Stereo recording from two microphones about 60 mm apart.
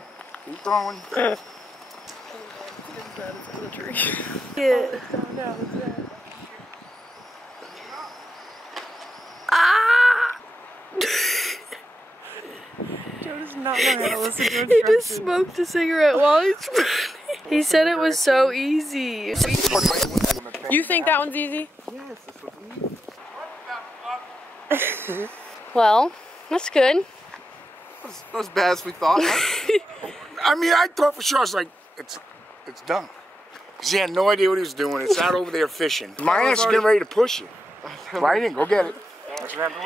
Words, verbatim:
Keep throwing. Yeah. Ah! Joe does not know how to listen to instructions. He just smoked a cigarette while he's running. He said it was so easy. You think that one's easy? Yes, this one's easy. Well, that's good. That's not as bad as we thought. Huh? I mean, I thought for sure, I was like, it's it's done. Because he had no idea what he was doing. It's out over there fishing. My ass is getting ready to push you. Right in, go get it.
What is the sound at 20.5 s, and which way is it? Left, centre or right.
Speech, left.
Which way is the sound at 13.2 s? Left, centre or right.
Right.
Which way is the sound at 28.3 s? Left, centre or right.
Centre.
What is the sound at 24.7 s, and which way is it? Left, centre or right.
Speech, right.